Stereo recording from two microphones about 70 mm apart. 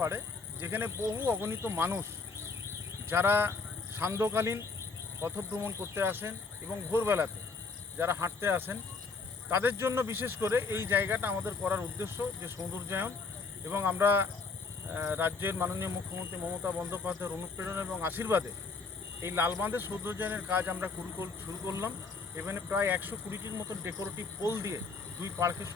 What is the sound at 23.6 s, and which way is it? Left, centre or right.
Speech, right.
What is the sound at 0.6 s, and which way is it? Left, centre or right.
Speech, right.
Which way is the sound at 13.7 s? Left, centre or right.
Right.